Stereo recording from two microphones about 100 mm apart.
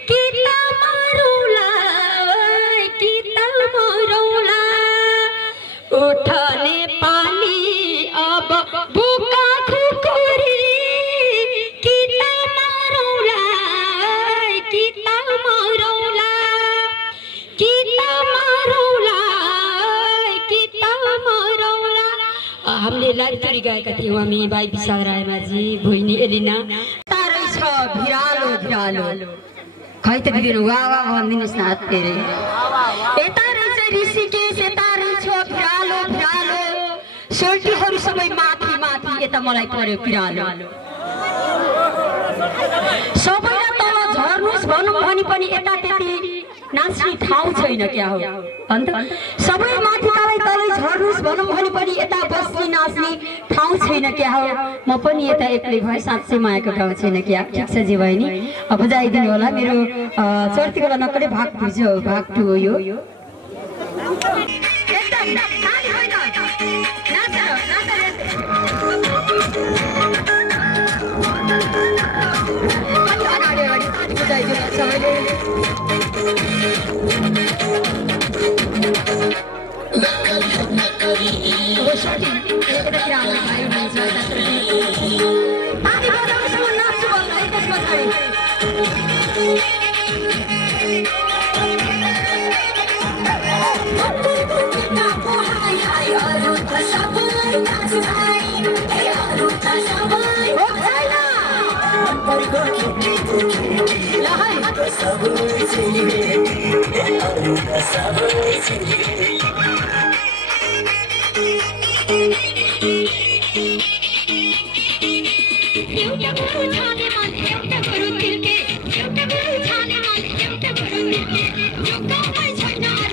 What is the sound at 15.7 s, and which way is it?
Music, 60° left (ahead or behind).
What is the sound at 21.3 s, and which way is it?
Singing, 35° left (ahead or behind).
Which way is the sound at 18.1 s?
15° right (ahead or behind).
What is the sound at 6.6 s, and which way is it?
Music, 40° left (ahead or behind).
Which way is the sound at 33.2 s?
45° right (ahead or behind).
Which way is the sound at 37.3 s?
40° right (ahead or behind).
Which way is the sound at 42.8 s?
55° right (ahead or behind).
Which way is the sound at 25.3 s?
30° left (ahead or behind).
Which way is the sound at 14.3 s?
90° left.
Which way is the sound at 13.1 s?
90° left.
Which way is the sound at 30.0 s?
40° right (ahead or behind).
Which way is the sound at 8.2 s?
50° left (ahead or behind).